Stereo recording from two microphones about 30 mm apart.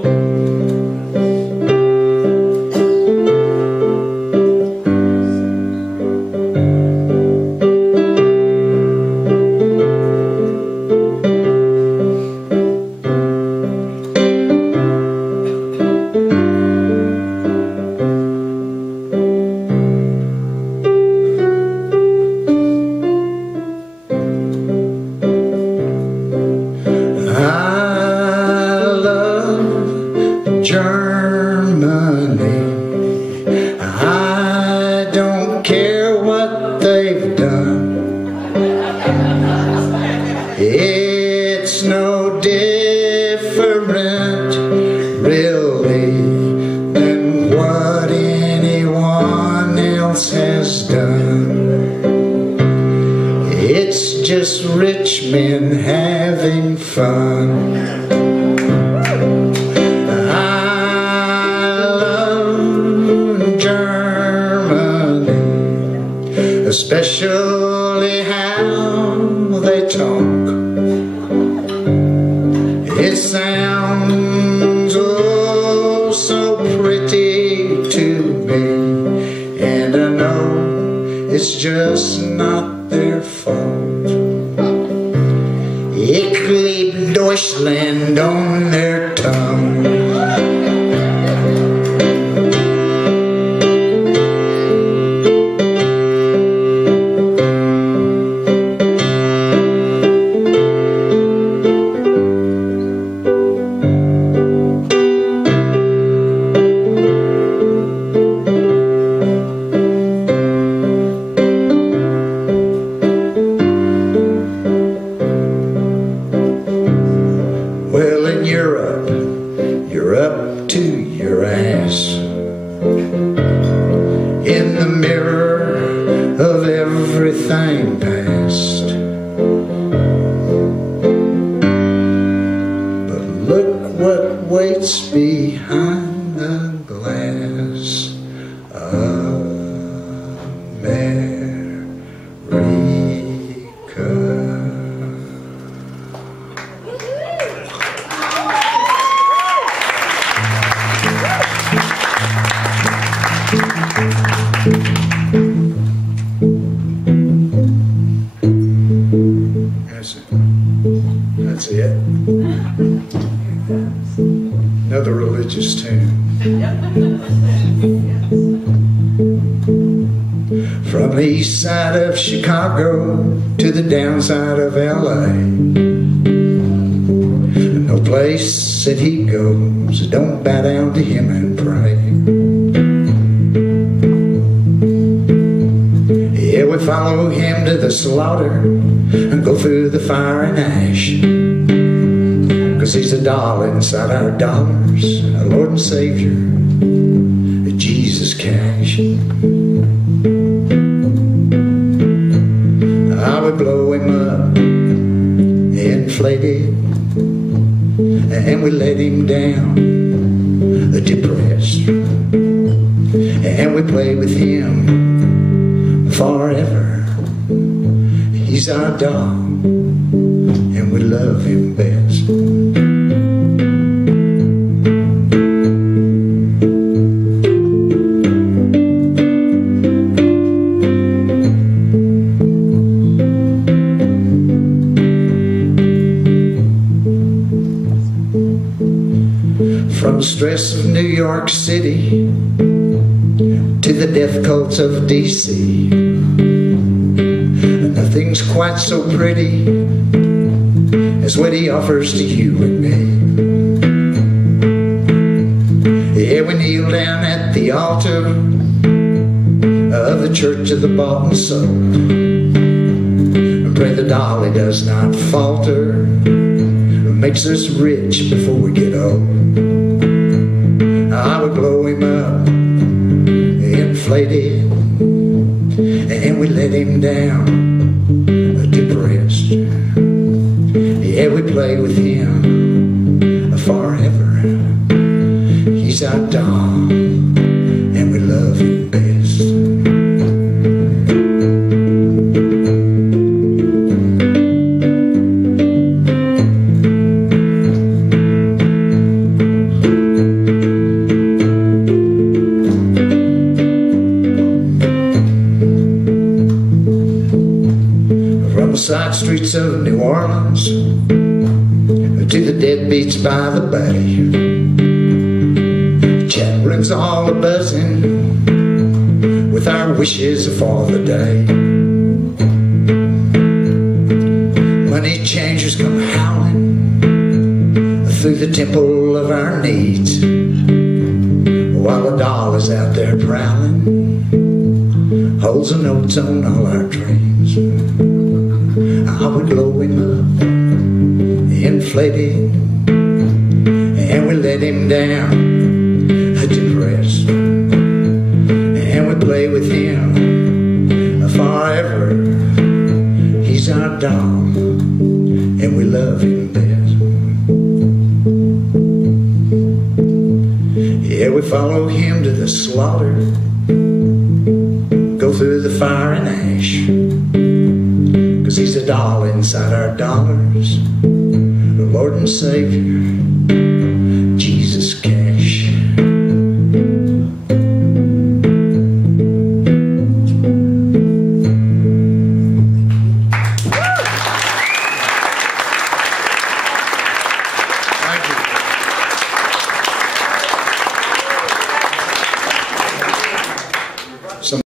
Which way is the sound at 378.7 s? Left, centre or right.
Right.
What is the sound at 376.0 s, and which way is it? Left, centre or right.
Music, centre.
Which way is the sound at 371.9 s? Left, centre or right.
Right.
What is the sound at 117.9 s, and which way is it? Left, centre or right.
Music, right.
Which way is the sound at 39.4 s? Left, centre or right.
Centre.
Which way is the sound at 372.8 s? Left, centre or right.
Right.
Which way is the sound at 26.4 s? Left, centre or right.
Right.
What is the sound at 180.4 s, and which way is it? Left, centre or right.
Music, right.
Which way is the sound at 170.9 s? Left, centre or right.
Right.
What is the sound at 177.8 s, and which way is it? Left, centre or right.
Speech, right.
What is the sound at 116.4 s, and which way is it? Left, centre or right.
Music, centre.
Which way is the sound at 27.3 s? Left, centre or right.
Right.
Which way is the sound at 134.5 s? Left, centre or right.
Right.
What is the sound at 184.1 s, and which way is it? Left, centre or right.
Music, centre.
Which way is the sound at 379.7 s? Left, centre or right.
Centre.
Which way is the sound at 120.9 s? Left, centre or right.
Right.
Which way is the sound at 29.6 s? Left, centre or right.
Right.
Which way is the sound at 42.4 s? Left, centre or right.
Right.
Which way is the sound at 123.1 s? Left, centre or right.
Right.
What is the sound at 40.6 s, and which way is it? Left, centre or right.
Music, right.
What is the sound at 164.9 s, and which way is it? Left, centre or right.
Speech, right.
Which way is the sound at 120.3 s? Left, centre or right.
Centre.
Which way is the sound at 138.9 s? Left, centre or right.
Right.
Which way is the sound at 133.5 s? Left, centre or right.
Right.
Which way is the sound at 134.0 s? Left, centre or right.
Right.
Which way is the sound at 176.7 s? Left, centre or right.
Centre.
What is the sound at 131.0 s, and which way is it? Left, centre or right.
Music, right.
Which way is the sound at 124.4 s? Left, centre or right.
Right.